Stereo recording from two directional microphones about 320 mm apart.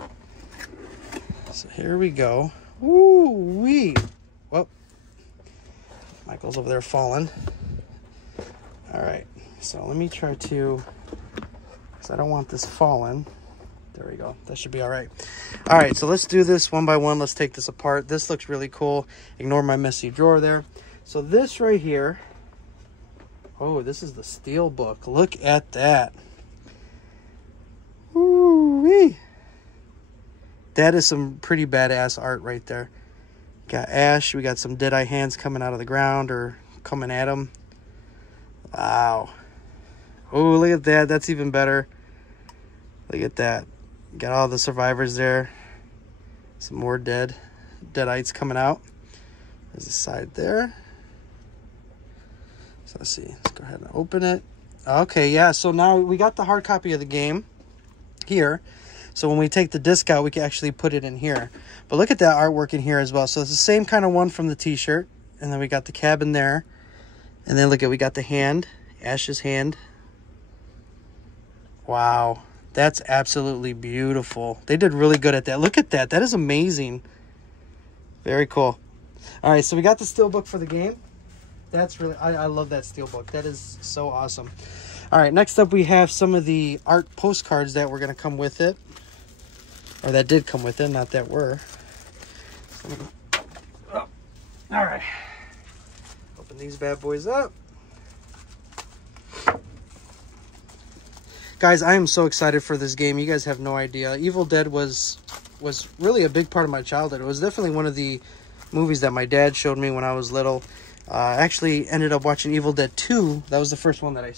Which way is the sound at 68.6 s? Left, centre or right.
Centre.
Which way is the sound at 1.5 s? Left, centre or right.
Left.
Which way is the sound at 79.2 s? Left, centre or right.
Centre.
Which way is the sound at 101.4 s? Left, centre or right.
Centre.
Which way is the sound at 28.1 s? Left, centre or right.
Centre.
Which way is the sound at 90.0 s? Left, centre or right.
Centre.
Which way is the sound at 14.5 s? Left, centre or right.
Left.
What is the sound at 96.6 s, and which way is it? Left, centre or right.
Speech, centre.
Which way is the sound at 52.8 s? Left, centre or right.
Centre.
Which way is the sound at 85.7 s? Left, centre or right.
Left.